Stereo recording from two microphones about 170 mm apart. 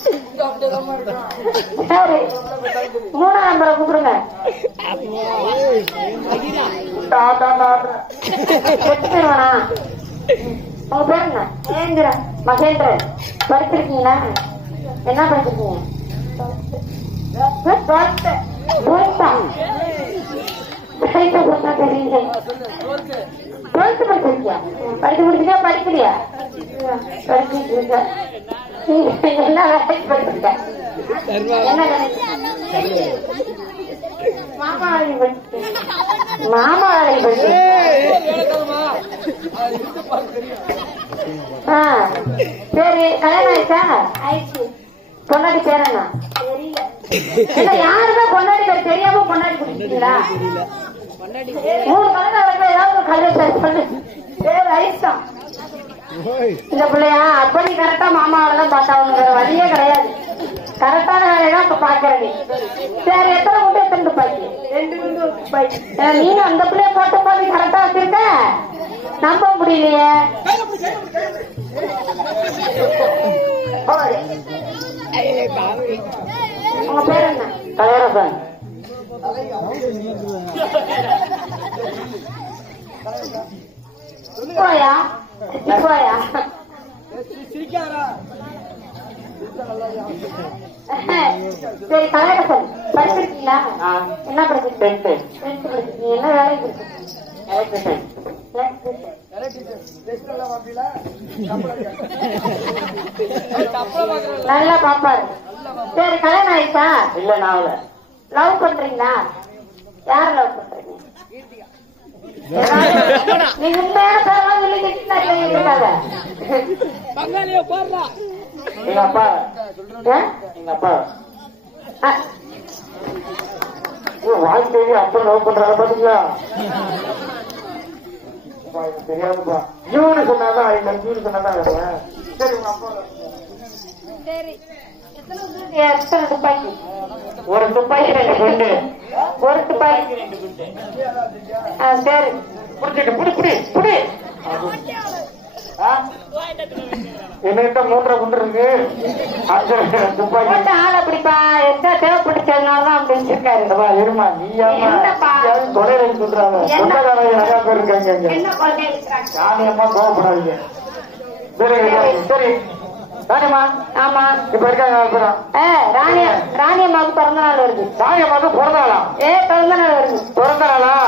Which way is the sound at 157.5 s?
45° right (ahead or behind).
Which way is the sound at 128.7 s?
10° right (ahead or behind).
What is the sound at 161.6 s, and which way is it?
A woman's voice, 40° right (ahead or behind).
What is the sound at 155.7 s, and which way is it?
A woman's voice, 25° right (ahead or behind).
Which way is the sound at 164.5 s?
30° right (ahead or behind).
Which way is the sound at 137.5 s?
35° right (ahead or behind).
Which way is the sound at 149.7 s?
35° right (ahead or behind).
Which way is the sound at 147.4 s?
35° right (ahead or behind).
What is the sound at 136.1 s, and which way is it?
Speech, 40° right (ahead or behind).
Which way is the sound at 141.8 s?
30° right (ahead or behind).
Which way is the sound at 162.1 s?
30° right (ahead or behind).